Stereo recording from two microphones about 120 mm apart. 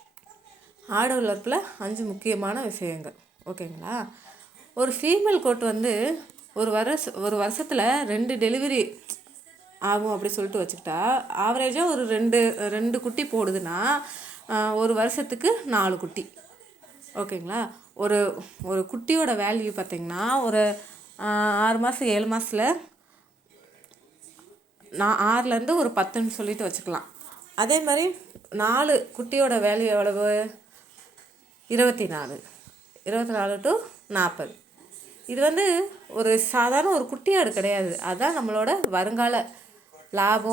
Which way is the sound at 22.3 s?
15° right (ahead or behind).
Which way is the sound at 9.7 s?
20° right (ahead or behind).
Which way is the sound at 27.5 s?
35° right (ahead or behind).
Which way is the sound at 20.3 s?
10° left (ahead or behind).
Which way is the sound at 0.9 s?
20° right (ahead or behind).